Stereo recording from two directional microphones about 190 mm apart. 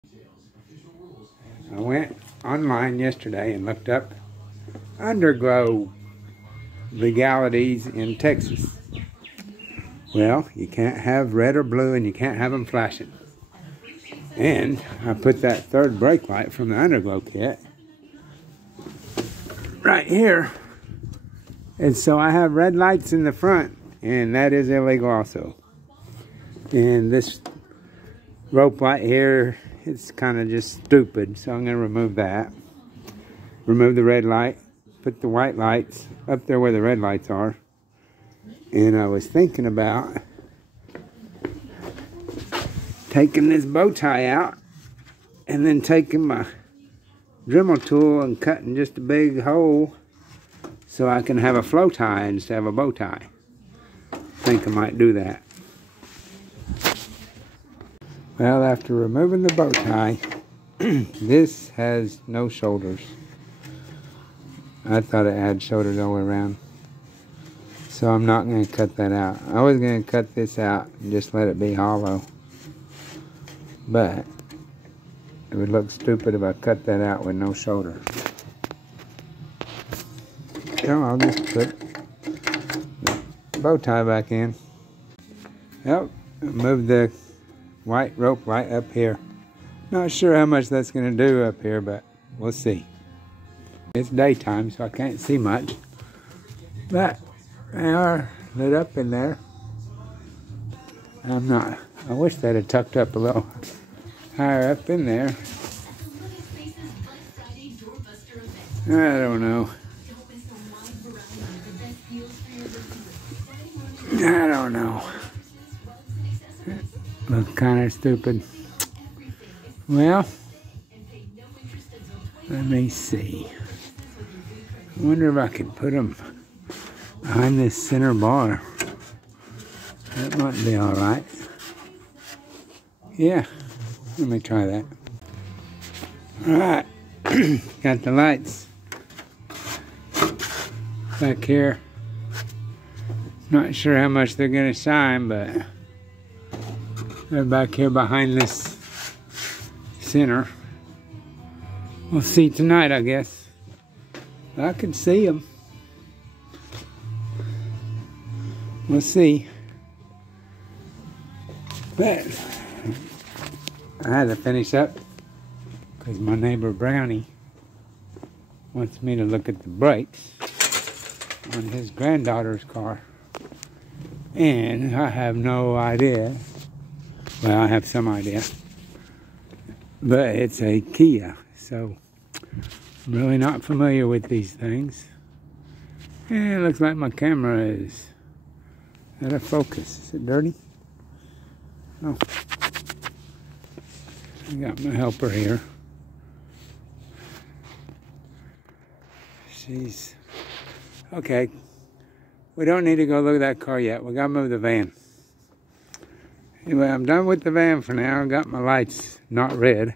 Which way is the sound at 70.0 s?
5° left (ahead or behind).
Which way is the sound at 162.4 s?
15° left (ahead or behind).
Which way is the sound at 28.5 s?
15° right (ahead or behind).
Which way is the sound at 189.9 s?
25° left (ahead or behind).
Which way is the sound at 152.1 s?
10° right (ahead or behind).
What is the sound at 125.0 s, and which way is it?
Speech, centre (ahead or behind).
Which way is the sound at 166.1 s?
5° right (ahead or behind).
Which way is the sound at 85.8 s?
Centre (ahead or behind).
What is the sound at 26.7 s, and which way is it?
Speech, 20° right (ahead or behind).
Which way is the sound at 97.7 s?
10° left (ahead or behind).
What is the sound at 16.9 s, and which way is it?
Speech, 30° right (ahead or behind).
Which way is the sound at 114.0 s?
Centre (ahead or behind).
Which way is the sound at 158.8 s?
5° right (ahead or behind).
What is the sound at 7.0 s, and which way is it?
Speech, 5° right (ahead or behind).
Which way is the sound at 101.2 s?
25° left (ahead or behind).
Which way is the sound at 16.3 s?
50° right (ahead or behind).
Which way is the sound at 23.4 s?
15° right (ahead or behind).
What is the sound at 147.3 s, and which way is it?
Speech, centre (ahead or behind).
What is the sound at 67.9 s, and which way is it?
Speech, 5° left (ahead or behind).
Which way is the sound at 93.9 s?
Centre (ahead or behind).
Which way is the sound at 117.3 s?
5° right (ahead or behind).